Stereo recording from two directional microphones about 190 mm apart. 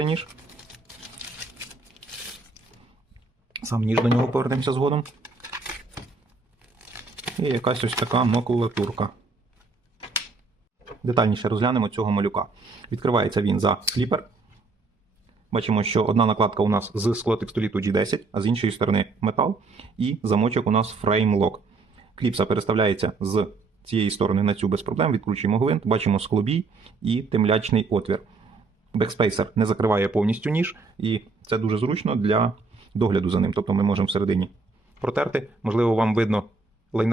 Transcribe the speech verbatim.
ніж. Сам ніж, до нього повернемося згодом. І якась ось така макулатурка. Детальніше розглянемо цього малюка. Відкривається він за фліпер. Бачимо, що одна накладка у нас з склотекстиліту джі десять, а з іншої сторони метал. І замочок у нас FrameLock. Кліпса переставляється з цієї сторони на цю без проблем. Відкручуємо гвинт, бачимо склобій і темлячний отвір. Бекспейсер не закриває повністю ніж, і це дуже зручно для догляду за ним. Тобто ми можемо всередині протерти. Можливо, вам видно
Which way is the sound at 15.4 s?
30° right (ahead or behind).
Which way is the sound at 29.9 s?
10° right (ahead or behind).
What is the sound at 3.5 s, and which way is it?
Speech, 15° right (ahead or behind).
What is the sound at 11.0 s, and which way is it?
Speech, 20° right (ahead or behind).